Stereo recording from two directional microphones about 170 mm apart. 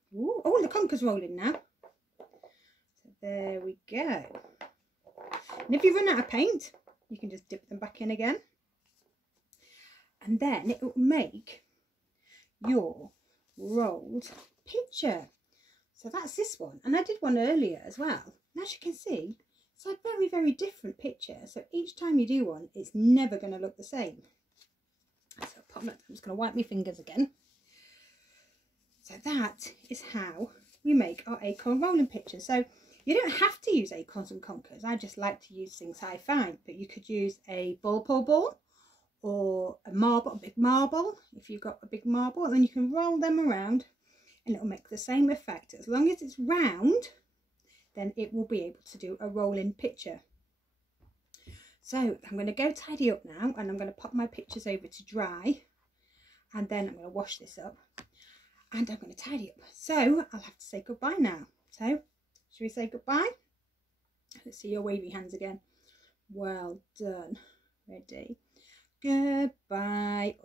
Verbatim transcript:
Ooh, oh, the conker's rolling now. So there we go. And if you run out of paint, you can just dip them back in again. And then it will make your rolled picture. So that's this one. And I did one earlier as well. And as you can see, it's a very, very different picture. So each time you do one, it's never going to look the same. So pop that, I'm just going to wipe my fingers again. So that is how we make our acorn rolling picture. So you don't have to use acorns and conkers. I just like to use things I find, but you could use a ball pull ball or a marble, a big marble, if you've got a big marble, and then you can roll them around and it'll make the same effect. As long as it's round, then it will be able to do a rolling picture. So I'm going to go tidy up now, and I'm going to pop my pictures over to dry, and then I'm going to wash this up. And I'm going to tidy up. So I'll have to say goodbye now. So should we say goodbye? Let's see your wavy hands again. Well done. Ready. Goodbye.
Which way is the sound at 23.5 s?
20° left (ahead or behind).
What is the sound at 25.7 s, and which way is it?
Speech, 20° left (ahead or behind).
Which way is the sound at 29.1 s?
20° left (ahead or behind).